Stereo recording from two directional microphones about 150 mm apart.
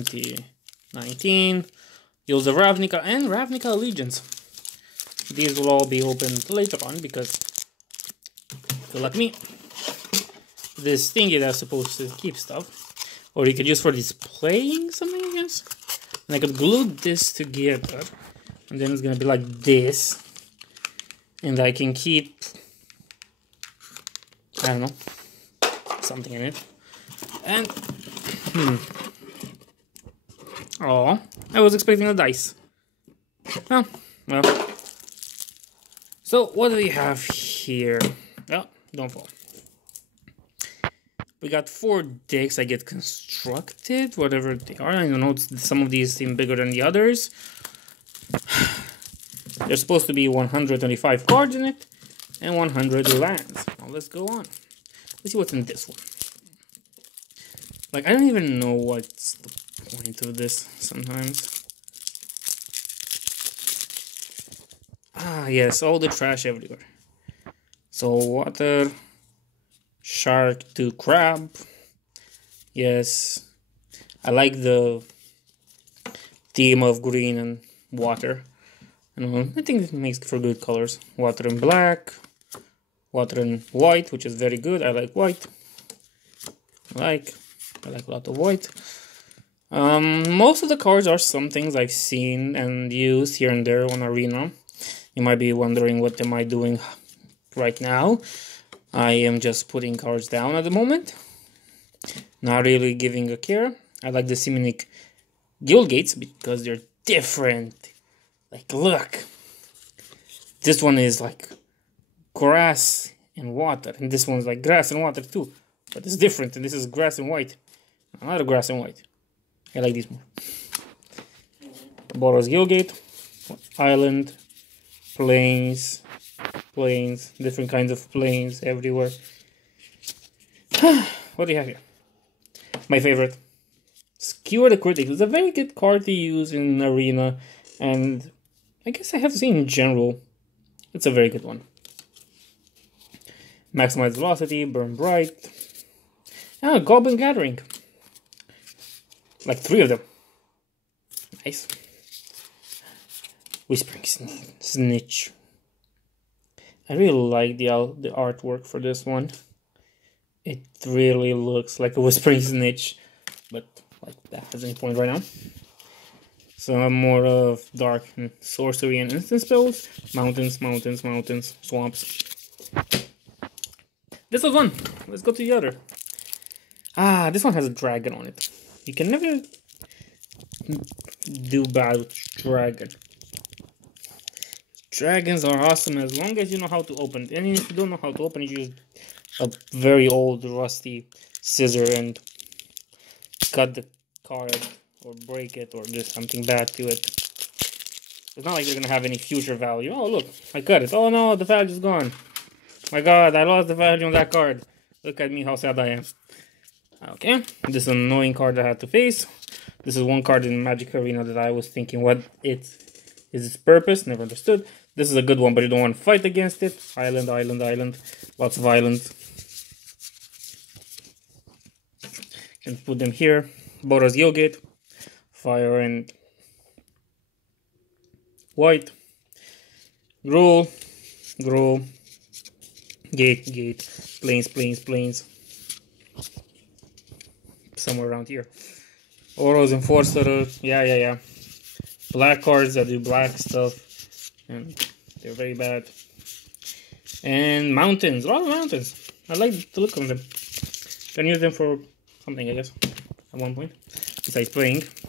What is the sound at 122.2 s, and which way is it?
Speech, 35° left (ahead or behind).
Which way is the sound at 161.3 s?
15° left (ahead or behind).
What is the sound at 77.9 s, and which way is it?
Speech, 40° left (ahead or behind).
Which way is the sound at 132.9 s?
45° left (ahead or behind).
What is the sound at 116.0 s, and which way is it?
Speech, 35° left (ahead or behind).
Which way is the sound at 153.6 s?
45° left (ahead or behind).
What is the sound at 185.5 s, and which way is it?
Speech, 85° left.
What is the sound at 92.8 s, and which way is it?
Speech, 40° left (ahead or behind).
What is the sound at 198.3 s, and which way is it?
Speech, 45° left (ahead or behind).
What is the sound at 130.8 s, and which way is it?
Speech, 45° left (ahead or behind).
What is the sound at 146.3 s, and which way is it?
Speech, 40° left (ahead or behind).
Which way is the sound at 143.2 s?
40° left (ahead or behind).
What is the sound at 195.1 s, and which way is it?
Speech, 45° left (ahead or behind).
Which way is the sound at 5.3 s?
30° left (ahead or behind).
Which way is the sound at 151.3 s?
45° left (ahead or behind).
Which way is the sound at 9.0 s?
40° left (ahead or behind).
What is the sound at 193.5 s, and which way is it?
Speech, 45° left (ahead or behind).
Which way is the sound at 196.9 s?
15° left (ahead or behind).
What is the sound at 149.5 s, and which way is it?
Speech, 40° left (ahead or behind).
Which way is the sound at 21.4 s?
35° left (ahead or behind).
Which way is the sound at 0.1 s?
35° left (ahead or behind).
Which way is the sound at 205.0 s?
55° left (ahead or behind).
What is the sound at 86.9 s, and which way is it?
Speech, 40° left (ahead or behind).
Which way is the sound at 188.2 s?
45° left (ahead or behind).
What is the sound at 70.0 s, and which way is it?
Speech, 45° left (ahead or behind).